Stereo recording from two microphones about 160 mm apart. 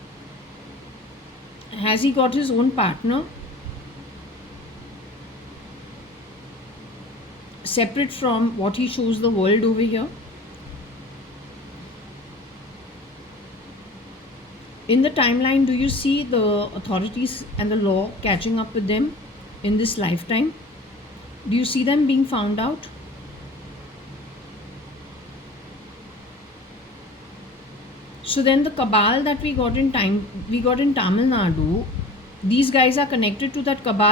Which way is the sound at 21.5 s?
35° left (ahead or behind).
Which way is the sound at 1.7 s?
35° left (ahead or behind).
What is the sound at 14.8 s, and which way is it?
Speech, 35° left (ahead or behind).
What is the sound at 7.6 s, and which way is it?
Speech, 35° left (ahead or behind).